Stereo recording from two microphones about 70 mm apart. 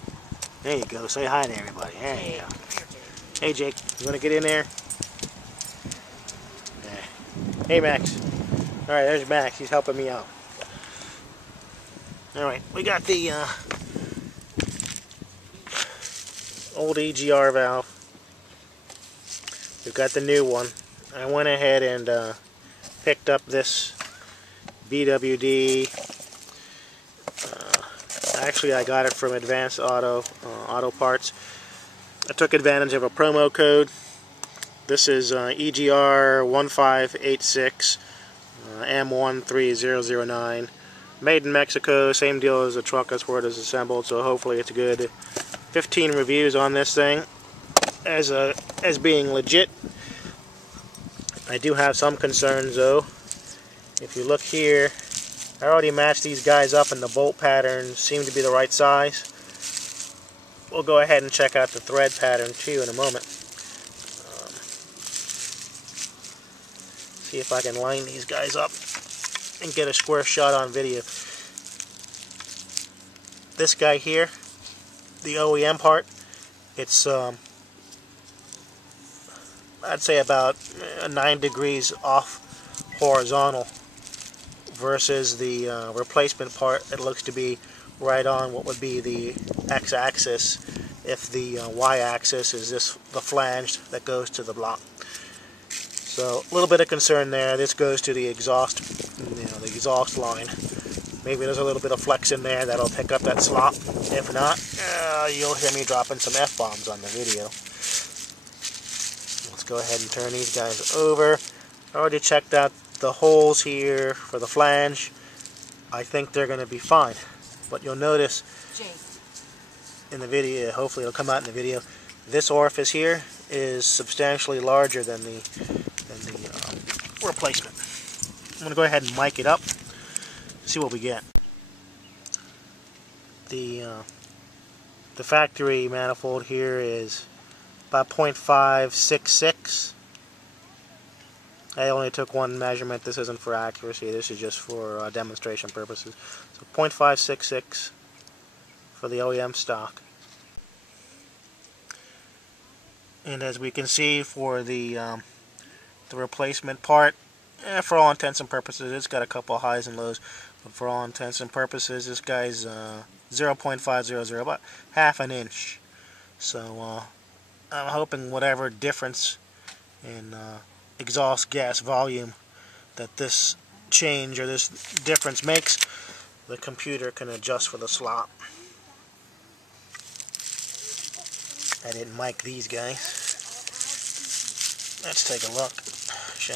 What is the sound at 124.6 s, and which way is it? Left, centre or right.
Speech, centre.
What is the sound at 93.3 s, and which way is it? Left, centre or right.
Speech, centre.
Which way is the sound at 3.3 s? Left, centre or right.
Centre.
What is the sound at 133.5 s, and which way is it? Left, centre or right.
Speech, left.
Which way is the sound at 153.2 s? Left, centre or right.
Centre.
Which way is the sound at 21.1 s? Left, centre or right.
Centre.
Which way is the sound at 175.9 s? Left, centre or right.
Centre.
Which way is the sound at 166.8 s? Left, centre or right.
Centre.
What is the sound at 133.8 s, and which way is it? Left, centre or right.
Speech, centre.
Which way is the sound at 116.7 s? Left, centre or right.
Centre.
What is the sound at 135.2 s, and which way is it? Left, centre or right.
Speech, left.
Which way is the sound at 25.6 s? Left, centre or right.
Centre.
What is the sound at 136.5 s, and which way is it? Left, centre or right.
Speech, left.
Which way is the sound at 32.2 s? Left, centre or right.
Centre.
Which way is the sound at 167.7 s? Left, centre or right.
Centre.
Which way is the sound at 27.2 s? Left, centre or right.
Centre.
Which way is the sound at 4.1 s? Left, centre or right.
Centre.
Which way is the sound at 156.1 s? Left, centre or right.
Centre.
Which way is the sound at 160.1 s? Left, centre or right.
Centre.